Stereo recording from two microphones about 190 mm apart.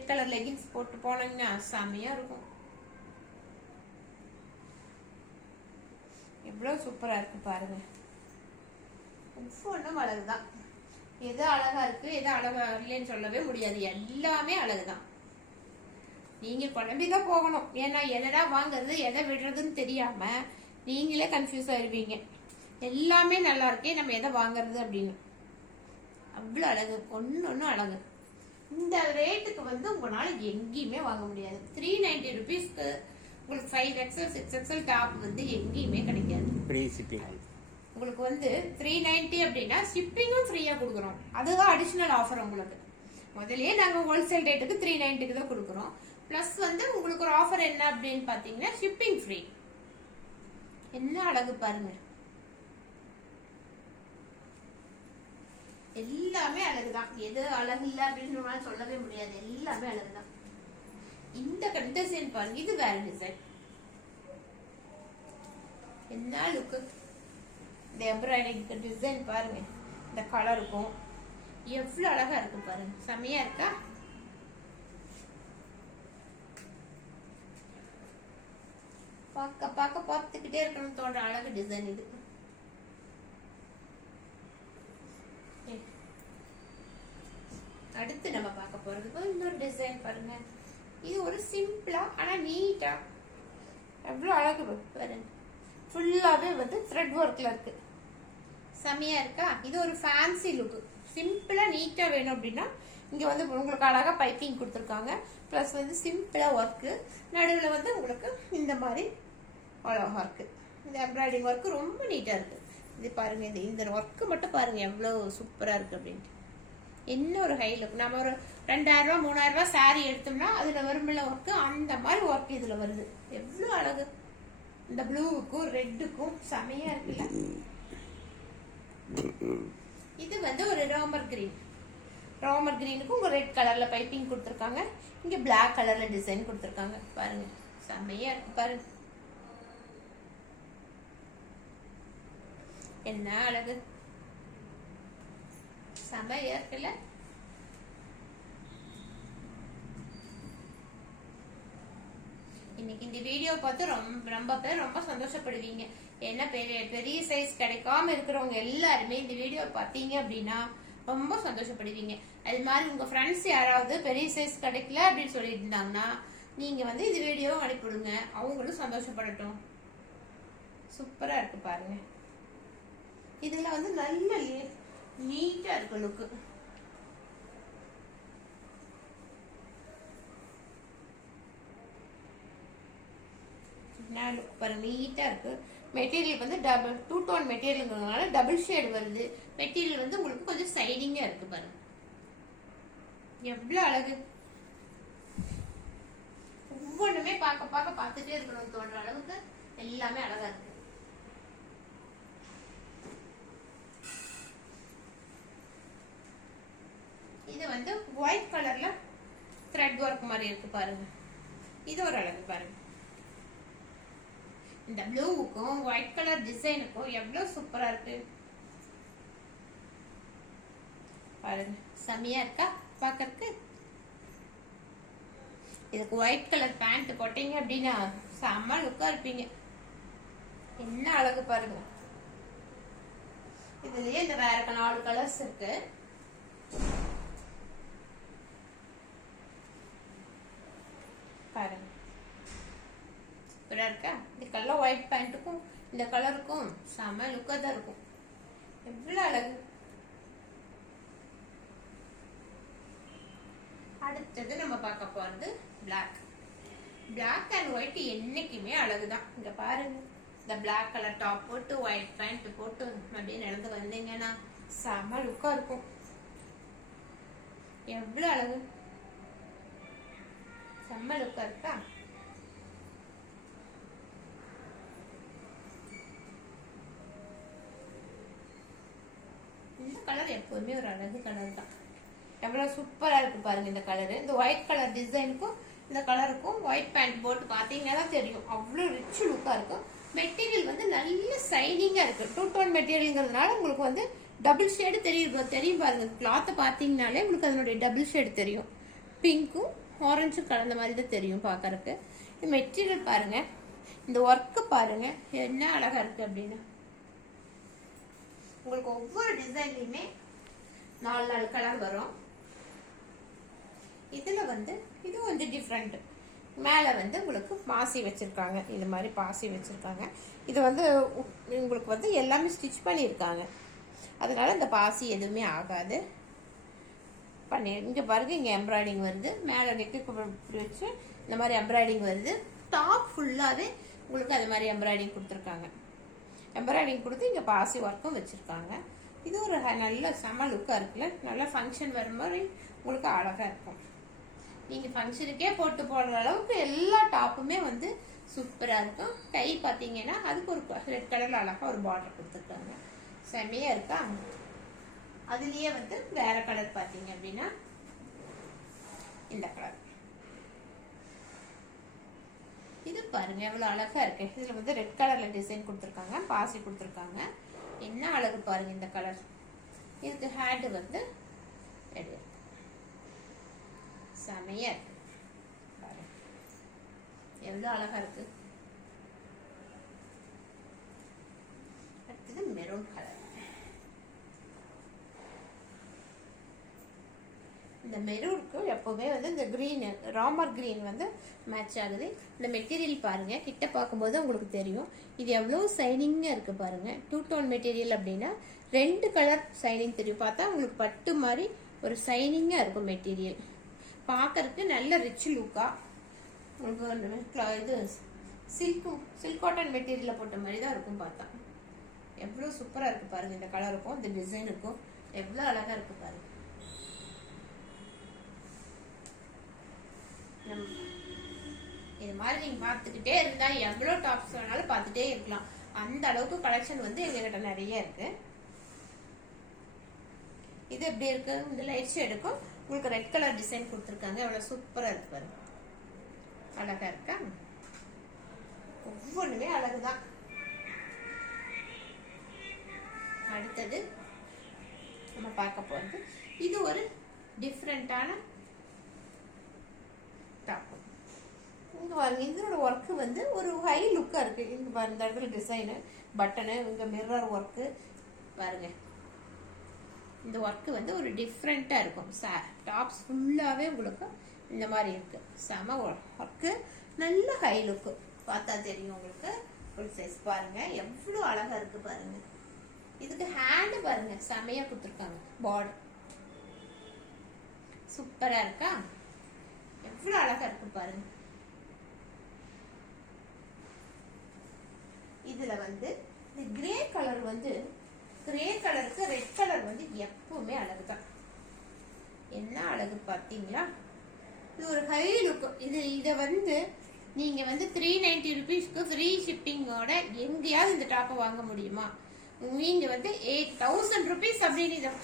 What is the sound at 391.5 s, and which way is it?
A woman's voice, 25° right (ahead or behind).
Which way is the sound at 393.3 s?
25° right (ahead or behind).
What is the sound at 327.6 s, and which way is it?
A woman's voice, 20° right (ahead or behind).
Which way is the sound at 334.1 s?
25° right (ahead or behind).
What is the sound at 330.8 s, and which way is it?
A woman's voice, 20° right (ahead or behind).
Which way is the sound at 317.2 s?
20° right (ahead or behind).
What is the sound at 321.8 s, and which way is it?
A woman's voice, 20° right (ahead or behind).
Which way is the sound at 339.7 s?
25° right (ahead or behind).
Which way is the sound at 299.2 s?
30° right (ahead or behind).